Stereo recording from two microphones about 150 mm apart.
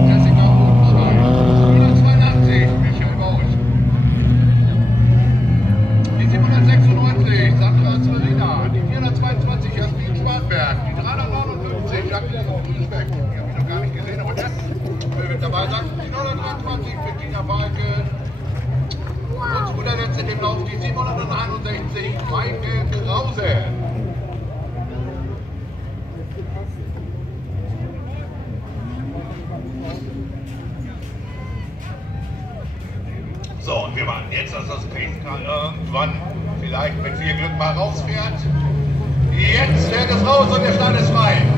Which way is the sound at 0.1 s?
90° right.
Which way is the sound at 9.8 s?
80° right.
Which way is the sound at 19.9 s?
40° right (ahead or behind).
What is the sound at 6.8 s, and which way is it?
Vehicle, 90° right.